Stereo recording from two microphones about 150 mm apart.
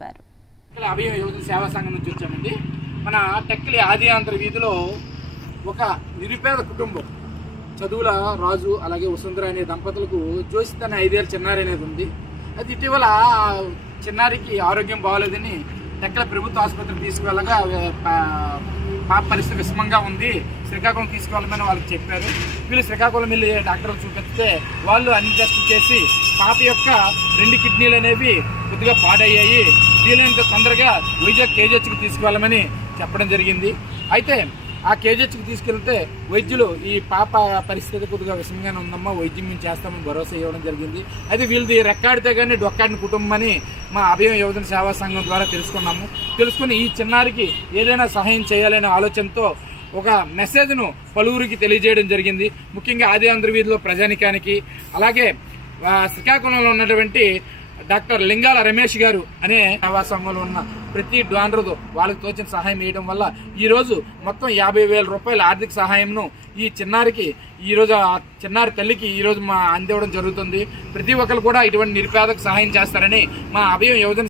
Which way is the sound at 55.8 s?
90° right.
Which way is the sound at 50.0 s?
65° right (ahead or behind).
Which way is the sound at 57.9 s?
75° right (ahead or behind).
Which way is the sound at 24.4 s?
40° right (ahead or behind).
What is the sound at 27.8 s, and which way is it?
Speech, 90° right.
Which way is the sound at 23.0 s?
25° right (ahead or behind).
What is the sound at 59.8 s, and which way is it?
A man's voice, 35° right (ahead or behind).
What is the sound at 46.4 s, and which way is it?
Speech, 25° right (ahead or behind).